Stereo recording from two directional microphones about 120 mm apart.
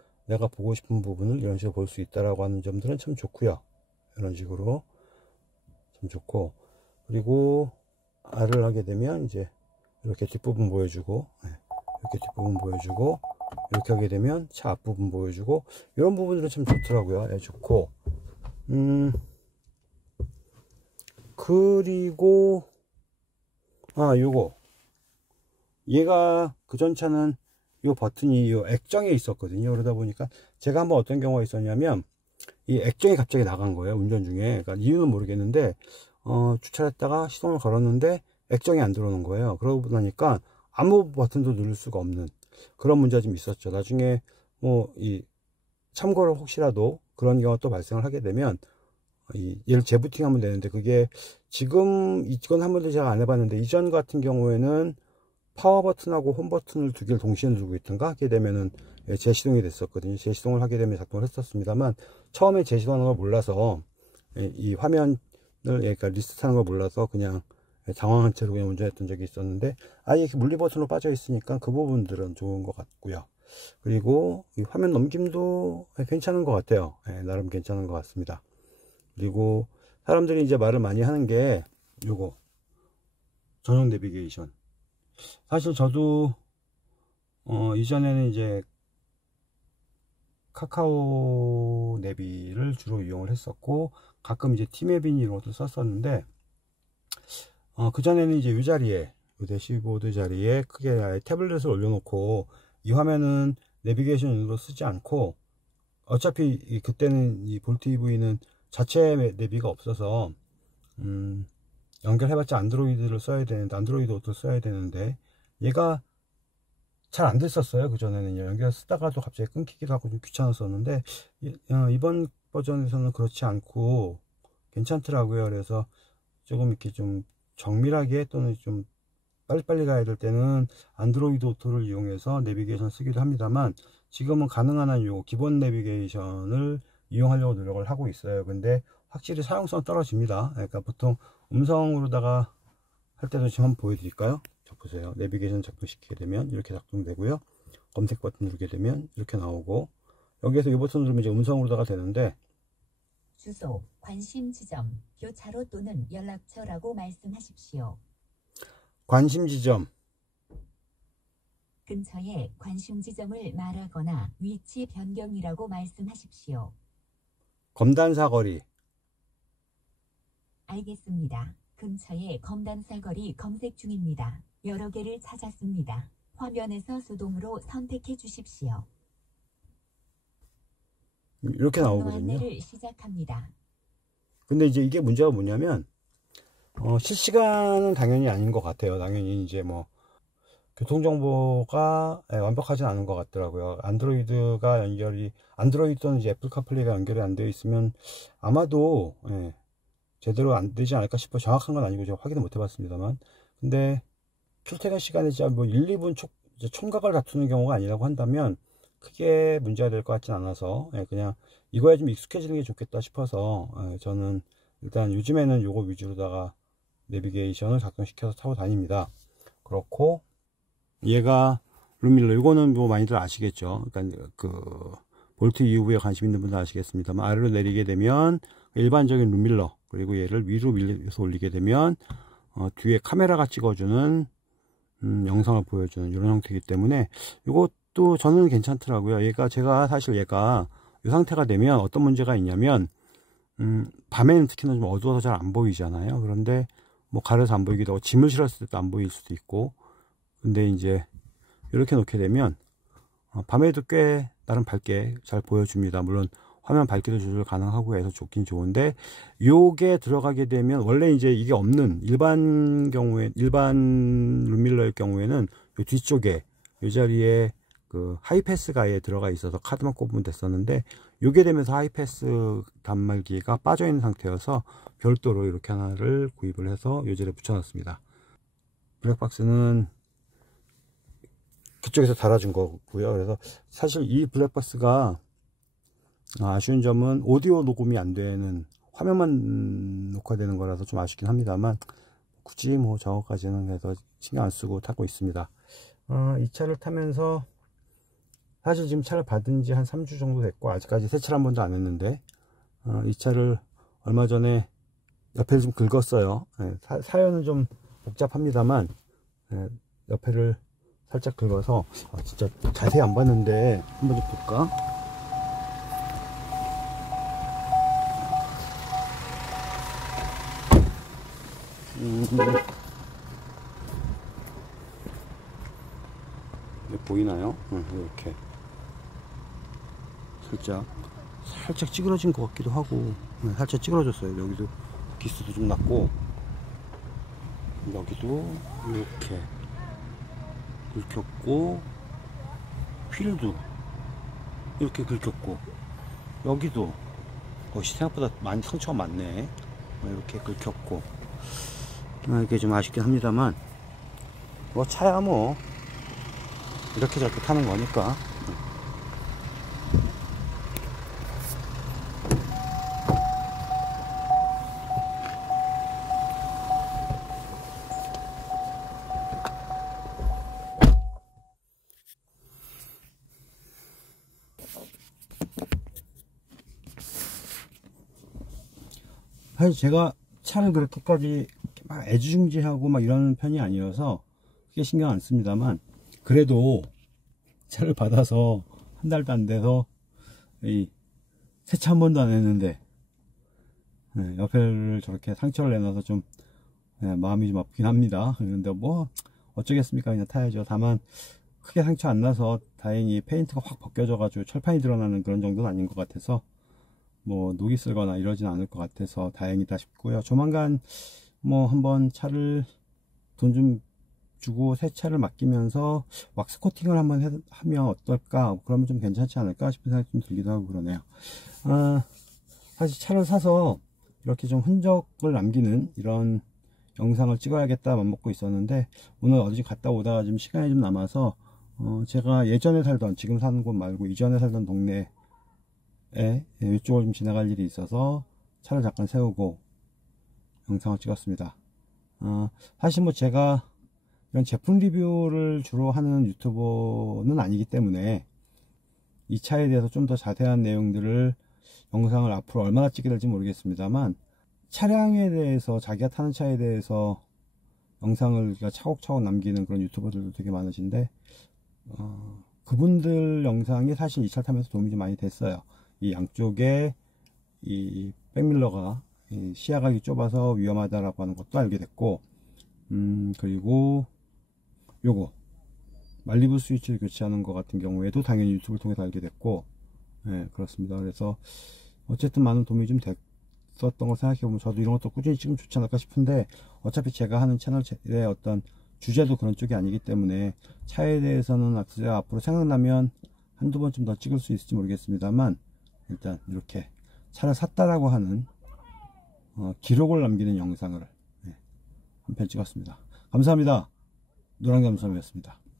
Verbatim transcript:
내가 보고 싶은 부분을 이런 식으로 볼 수 있다라고 하는 점들은 참 좋고요. 이런 식으로 참 좋고, 그리고 R을 하게 되면 이제 이렇게 뒷부분 보여주고, 이렇게 뒷부분 보여주고, 이렇게 하게 되면 차 앞부분 보여주고, 이런 부분들은 참 좋더라고요. 네, 좋고, 음, 그리고, 아, 요거. 얘가, 그 전 차는 요 버튼이 요 액정에 있었거든요. 그러다 보니까 제가 한번 어떤 경우가 있었냐면, 이 액정이 갑자기 나간 거예요. 운전 중에. 그러니까 이유는 모르겠는데, 어, 주차를 했다가 시동을 걸었는데, 액정이 안 들어오는 거예요. 그러고 나니까 아무 버튼도 누를 수가 없는 그런 문제가 좀 있었죠. 나중에 뭐 이 참고로 혹시라도 그런 경우가 또 발생을 하게 되면 이 얘를 재부팅 하면 되는데, 그게 지금 이건 한 번도 제가 안 해봤는데, 이전 같은 경우에는 파워 버튼하고 홈 버튼을 두 개를 동시에 누르고 있던가 하게 되면은 재시동이 됐었거든요. 재시동을 하게 되면 작동을 했었습니다만, 처음에 재시동하는 걸 몰라서 이 화면을 그러니까 리스트하는 걸 몰라서 그냥 당황한 채로 그냥 운전했던 적이 있었는데, 아예 물리 버튼으로 빠져 있으니까 그 부분들은 좋은 것 같고요. 그리고 이 화면 넘김도 괜찮은 것 같아요. 네, 나름 괜찮은 것 같습니다. 그리고 사람들이 이제 말을 많이 하는 게 요거 전용 내비게이션. 사실 저도 어, 이전에는 이제 카카오 내비를 주로 이용을 했었고, 가끔 이제 티맵이니 이런 것도 썼었는데, 어, 그 전에는 이제 이 자리에, 이 대시보드 자리에 크게 태블릿을 올려놓고, 이 화면은 내비게이션으로 쓰지 않고, 어차피 그때는 이 볼티브이는 자체 내비가 없어서, 음, 연결해봤자 안드로이드를 써야 되는데, 안드로이드 오토를 써야 되는데, 얘가 잘 안 됐었어요. 그 전에는요. 연결 쓰다가도 갑자기 끊기기도 하고 좀 귀찮았었는데, 어, 이번 버전에서는 그렇지 않고 괜찮더라고요. 그래서 조금 이렇게 좀 정밀하게 또는 좀 빨리빨리 가야 될 때는 안드로이드 오토를 이용해서 내비게이션 쓰기도 합니다만, 지금은 가능한 한 요 기본 내비게이션을 이용하려고 노력을 하고 있어요. 근데 확실히 사용성 떨어집니다. 그러니까 보통 음성으로다가 할 때도 지금 한번 보여드릴까요? 자, 보세요. 내비게이션 작동시키게 되면 이렇게 작동되고요. 검색 버튼 누르게 되면 이렇게 나오고, 여기에서 이 버튼 누르면 이제 음성으로다가 되는데, 주소, 관심 지점, 교차로 또는 연락처라고 말씀하십시오. 관심 지점. 근처에 관심 지점을 말하거나 위치 변경이라고 말씀하십시오. 검단사거리. 알겠습니다. 근처에 검단사거리 검색 중입니다. 여러 개를 찾았습니다. 화면에서 수동으로 선택해 주십시오. 이렇게 나오거든요. 안내를 시작합니다. 근데 이제 이게 문제가 뭐냐면, 어, 실시간은 당연히 아닌 것 같아요. 당연히 이제 뭐 교통정보가 완벽하진 않은 것 같더라고요. 안드로이드가 연결이, 안드로이드 또는 이제 애플 카플레이가 연결이 안 되어 있으면 아마도 예, 제대로 안 되지 않을까 싶어. 정확한 건 아니고 제가 확인을 못 해봤습니다만, 근데 출퇴근 시간에 진짜 뭐 일, 이 분 촉, 총각을 다투는 경우가 아니라고 한다면 크게 문제가 될 것 같진 않아서, 예, 그냥 이거에 좀 익숙해지는 게 좋겠다 싶어서, 예, 저는 일단 요즘에는 요거 위주로다가 내비게이션을 작동시켜서 타고 다닙니다. 그렇고, 얘가 룸밀러, 이거는 뭐 많이들 아시겠죠. 그러니까 그 볼트 이후에 관심 있는 분들 아시겠습니다만, 아래로 내리게 되면 일반적인 룸밀러, 그리고 얘를 위로 밀려서 올리게 되면 어, 뒤에 카메라가 찍어주는 음, 영상을 보여주는 이런 형태이기 때문에 이것도 저는 괜찮더라고요. 얘가 제가 사실 얘가 이 상태가 되면 어떤 문제가 있냐면, 음, 밤에는 특히나 좀 어두워서 잘 안 보이잖아요. 그런데 뭐 가려서 안 보이기도 하고, 짐을 실었을 때도 안 보일 수도 있고, 근데 이제 이렇게 놓게 되면 어, 밤에도 꽤 나름 밝게 잘 보여줍니다. 물론 화면 밝기도 조절 가능하고 해서 좋긴 좋은데, 요게 들어가게 되면 원래 이제 이게 없는 일반 경우에 일반 룸밀러의 경우에는 요 뒤쪽에 이 자리에 그 하이패스가 아예 들어가 있어서 카드만 꼽으면 됐었는데 요게 되면서 하이패스 단말기가 빠져 있는 상태여서 별도로 이렇게 하나를 구입을 해서 요 자리에 붙여 놨습니다. 블랙박스는 그쪽에서 달아준 거고요. 그래서 사실 이 블랙박스가 아쉬운 점은 오디오 녹음이 안 되는, 화면만 녹화되는 거라서 좀 아쉽긴 합니다만 굳이 뭐 저거까지는 해서 신경 안 쓰고 타고 있습니다. 어, 이 차를 타면서 사실 지금 차를 받은 지 한 삼 주 정도 됐고 아직까지 세차를 한 번도 안 했는데 어, 이 차를 얼마 전에 옆에 좀 긁었어요. 네, 사, 사연은 좀 복잡합니다만 네, 옆에를 살짝 긁어서 아, 진짜 자세히 안 봤는데 한번 좀 볼까? 음, 보이나요? 응, 이렇게 살짝 살짝 찌그러진 것 같기도 하고 네, 살짝 찌그러졌어요. 여기도 기스도 좀 났고 여기도 이렇게 긁혔고 휠도 이렇게 긁혔고 여기도 어, 생각보다 많이 상처가 많네. 이렇게 긁혔고 아, 이게 좀 아쉽긴 합니다만 뭐 차야 뭐 이렇게 저렇게 타는 거니까. 사실 제가 차를 그렇게까지 막 애지중지하고 막 이러는 편이 아니어서 크게 신경 안 씁니다만 그래도 차를 받아서 한 달도 안 돼서 이 세차 한 번도 안 했는데 네, 옆에를 저렇게 상처를 내놔서 좀 네, 마음이 좀 아프긴 합니다. 그런데 뭐 어쩌겠습니까, 그냥 타야죠. 다만 크게 상처 안 나서 다행히 페인트가 확 벗겨져 가지고 철판이 드러나는 그런 정도는 아닌 것 같아서 뭐 녹이 쓸거나 이러진 않을 것 같아서 다행이다 싶고요. 조만간 뭐 한번 차를 돈 좀 주고 새 차를 맡기면서 왁스 코팅을 한번 해, 하면 어떨까, 그러면 좀 괜찮지 않을까 싶은 생각이 좀 들기도 하고 그러네요. 아, 사실 차를 사서 이렇게 좀 흔적을 남기는 이런 영상을 찍어야겠다 맘먹고 있었는데 오늘 어디 갔다 오다가 좀 시간이 좀 남아서 어, 제가 예전에 살던, 지금 사는 곳 말고 이전에 살던 동네에 이쪽을 좀 지나갈 일이 있어서 차를 잠깐 세우고 영상을 찍었습니다. 어, 사실 뭐 제가 이런 제품 리뷰를 주로 하는 유튜버는 아니기 때문에 이 차에 대해서 좀 더 자세한 내용들을 영상을 앞으로 얼마나 찍게 될지 모르겠습니다만 차량에 대해서, 자기가 타는 차에 대해서 영상을 차곡차곡 남기는 그런 유튜버들도 되게 많으신데 어, 그분들 영상이 사실 이 차를 타면서 도움이 좀 많이 됐어요. 이 양쪽에 이 백밀러가 이 시야각이 좁아서 위험하다라고 하는 것도 알게 됐고, 음, 그리고 요거 말리부 스위치를 교체하는 것 같은 경우에도 당연히 유튜브를 통해서 알게 됐고, 네, 그렇습니다. 그래서 어쨌든 많은 도움이 좀 됐었던 걸 생각해보면 저도 이런 것도 꾸준히 찍으면 좋지 않을까 싶은데 어차피 제가 하는 채널의 어떤 주제도 그런 쪽이 아니기 때문에 차에 대해서는 제가 앞으로 생각나면 한두 번쯤 더 찍을 수 있을지 모르겠습니다만 일단 이렇게 차를 샀다라고 하는 어, 기록을 남기는 영상을 네, 한 편 찍었습니다. 감사합니다. 노랑잠수함이었습니다.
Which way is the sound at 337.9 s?
10° right (ahead or behind).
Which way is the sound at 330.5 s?
20° right (ahead or behind).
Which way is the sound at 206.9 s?
55° right (ahead or behind).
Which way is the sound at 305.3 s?
30° right (ahead or behind).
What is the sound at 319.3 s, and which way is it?
Vehicle, centre (ahead or behind).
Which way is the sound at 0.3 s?
45° right (ahead or behind).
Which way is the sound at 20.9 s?
30° right (ahead or behind).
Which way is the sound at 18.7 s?
25° right (ahead or behind).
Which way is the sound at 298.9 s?
40° right (ahead or behind).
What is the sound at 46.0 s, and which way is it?
A man's voice, 35° right (ahead or behind).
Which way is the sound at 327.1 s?
15° right (ahead or behind).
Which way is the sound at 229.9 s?
50° right (ahead or behind).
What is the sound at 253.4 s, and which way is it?
Speech, 35° right (ahead or behind).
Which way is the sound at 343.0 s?
Centre (ahead or behind).